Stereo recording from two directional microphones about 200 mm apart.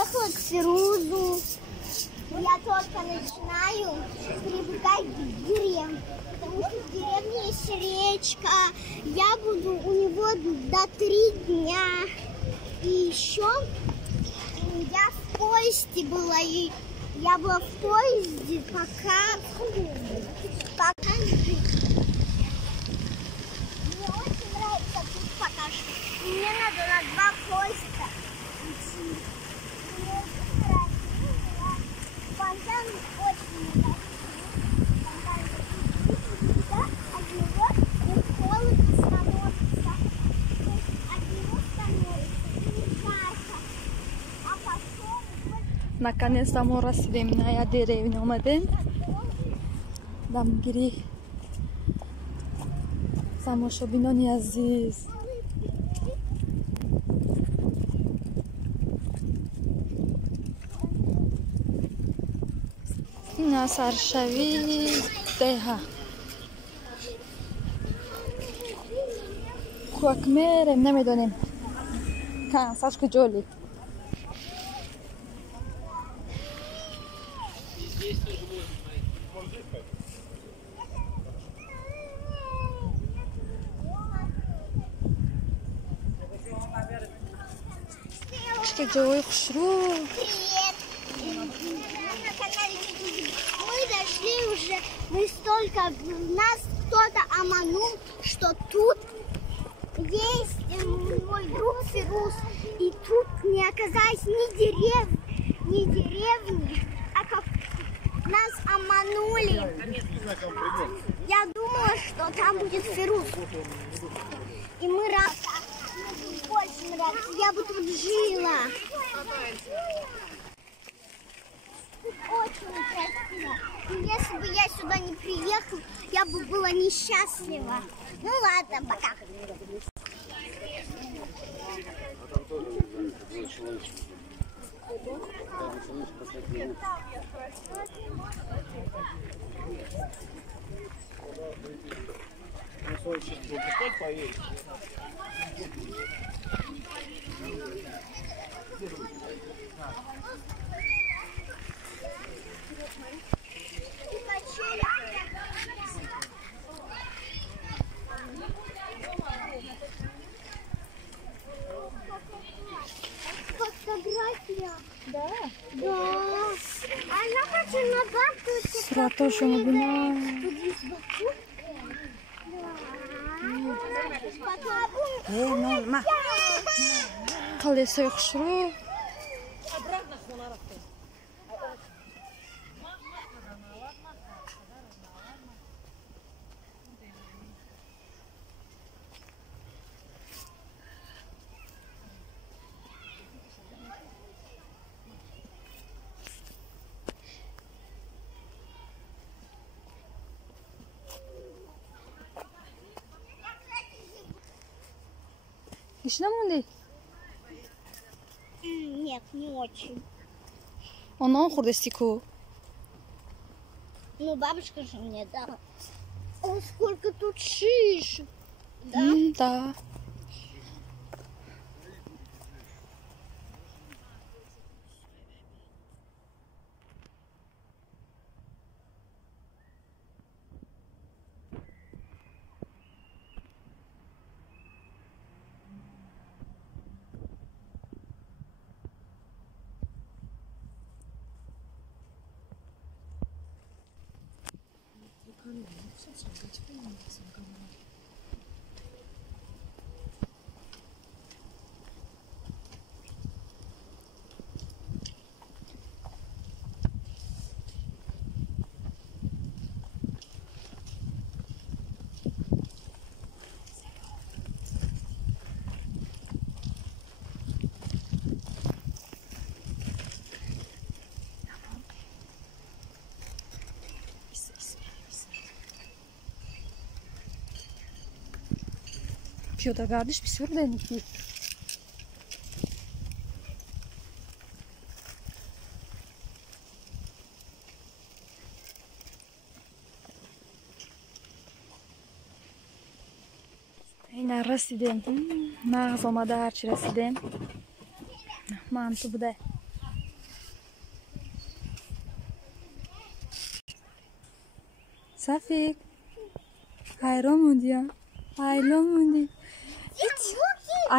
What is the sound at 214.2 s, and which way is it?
Speech, 25° right (ahead or behind).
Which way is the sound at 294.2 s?
5° left (ahead or behind).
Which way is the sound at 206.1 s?
20° left (ahead or behind).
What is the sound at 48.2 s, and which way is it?
A woman's voice, 15° left (ahead or behind).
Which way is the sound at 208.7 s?
30° left (ahead or behind).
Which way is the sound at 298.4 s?
10° left (ahead or behind).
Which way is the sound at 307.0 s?
15° left (ahead or behind).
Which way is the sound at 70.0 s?
20° left (ahead or behind).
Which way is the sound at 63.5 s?
10° left (ahead or behind).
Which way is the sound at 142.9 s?
15° left (ahead or behind).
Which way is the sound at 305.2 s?
15° left (ahead or behind).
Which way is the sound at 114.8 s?
45° left (ahead or behind).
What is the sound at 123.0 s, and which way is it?
A child's voice, 25° left (ahead or behind).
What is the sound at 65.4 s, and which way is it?
A woman's voice, 10° left (ahead or behind).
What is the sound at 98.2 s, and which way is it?
Speech, 50° left (ahead or behind).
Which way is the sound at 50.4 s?
20° left (ahead or behind).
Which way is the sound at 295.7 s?
10° left (ahead or behind).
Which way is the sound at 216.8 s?
35° right (ahead or behind).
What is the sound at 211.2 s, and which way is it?
Speech, centre (ahead or behind).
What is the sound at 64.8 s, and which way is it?
Speech, 35° left (ahead or behind).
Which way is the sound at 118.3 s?
35° left (ahead or behind).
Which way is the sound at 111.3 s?
40° left (ahead or behind).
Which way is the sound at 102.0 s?
15° left (ahead or behind).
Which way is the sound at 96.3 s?
20° left (ahead or behind).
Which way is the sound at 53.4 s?
20° left (ahead or behind).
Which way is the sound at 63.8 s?
10° left (ahead or behind).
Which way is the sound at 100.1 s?
15° left (ahead or behind).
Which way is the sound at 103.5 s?
35° left (ahead or behind).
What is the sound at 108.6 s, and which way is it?
Speech, 40° left (ahead or behind).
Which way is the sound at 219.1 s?
Centre (ahead or behind).